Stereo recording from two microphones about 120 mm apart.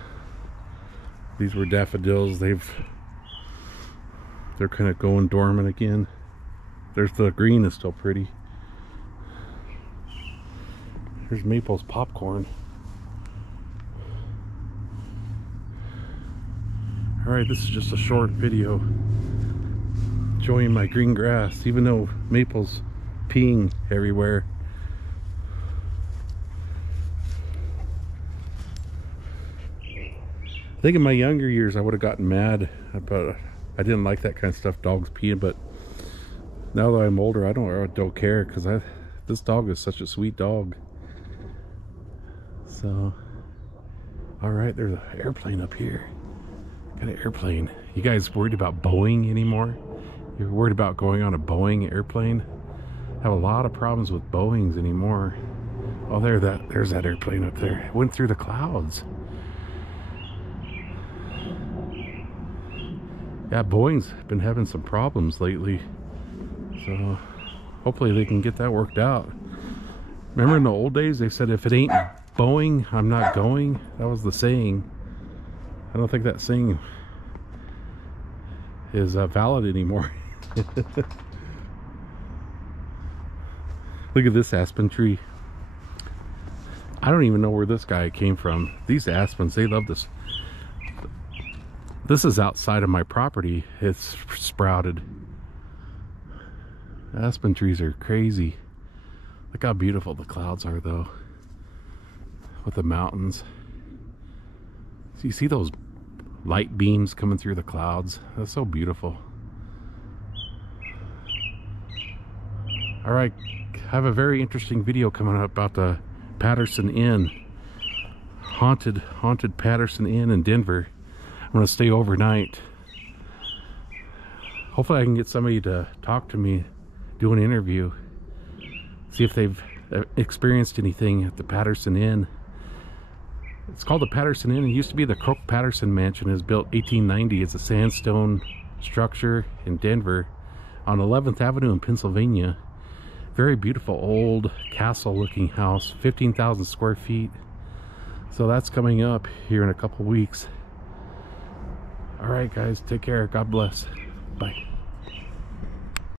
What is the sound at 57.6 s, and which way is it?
Speech, 30° left (ahead or behind).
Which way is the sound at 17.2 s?
30° left (ahead or behind).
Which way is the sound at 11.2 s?
25° left (ahead or behind).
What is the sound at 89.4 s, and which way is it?
Speech, 35° left (ahead or behind).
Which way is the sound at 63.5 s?
25° left (ahead or behind).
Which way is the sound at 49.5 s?
40° left (ahead or behind).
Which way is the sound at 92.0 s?
15° left (ahead or behind).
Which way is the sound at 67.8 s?
25° left (ahead or behind).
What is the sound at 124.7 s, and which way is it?
A man's voice, 20° left (ahead or behind).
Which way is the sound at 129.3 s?
20° left (ahead or behind).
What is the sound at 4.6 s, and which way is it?
Speech, 25° left (ahead or behind).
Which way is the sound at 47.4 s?
20° left (ahead or behind).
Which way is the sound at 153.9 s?
55° right (ahead or behind).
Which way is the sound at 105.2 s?
20° left (ahead or behind).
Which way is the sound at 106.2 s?
25° left (ahead or behind).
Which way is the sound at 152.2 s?
30° left (ahead or behind).